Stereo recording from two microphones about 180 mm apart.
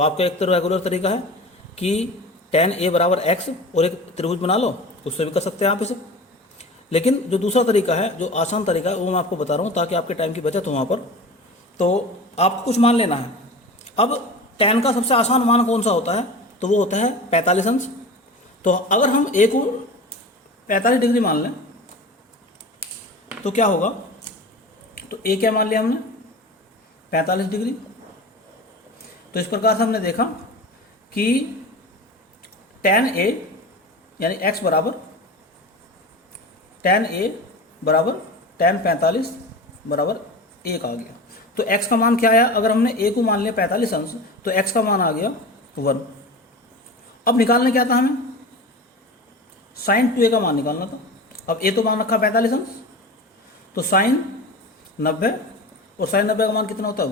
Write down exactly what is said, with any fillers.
आपका एक रेगुलर तरीका है कि टेन ए बराबर एक्स और एक त्रिभुज बना लो, उससे भी कर सकते हैं आप इसे। लेकिन जो दूसरा तरीका है, जो आसान तरीका है, वो मैं आपको बता रहा हूँ ताकि आपके टाइम की बचत हो वहाँ पर। तो आपको कुछ मान लेना है। अब टेन का सबसे आसान मान कौन सा होता है, तो वो होता है पैंतालीस अंश। तो अगर हम ए को पैंतालीस डिग्री मान लें तो क्या होगा, तो ए क्या मान लिया हमने, पैंतालीस डिग्री। तो इस प्रकार से हमने देखा कि टेन ए यानी एक्स बराबर टेन ए बराबर टेन पैंतालीस बराबर एक आ गया। तो x का मान क्या आया, अगर हमने a को मान लिया पैंतालीस अंश तो x का मान आ गया वन। अब निकालने क्या था हमें, साइन टू ए का मान निकालना था। अब a तो मान रखा पैंतालीस अंश, तो साइन नब्बे और साइन नब्बे का मान कितना होता है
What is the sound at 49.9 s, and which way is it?
A woman's voice, 55° left (ahead or behind).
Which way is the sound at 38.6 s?
55° left (ahead or behind).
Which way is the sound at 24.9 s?
55° left (ahead or behind).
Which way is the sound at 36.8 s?
55° left (ahead or behind).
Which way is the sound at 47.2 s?
55° left (ahead or behind).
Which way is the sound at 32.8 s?
55° left (ahead or behind).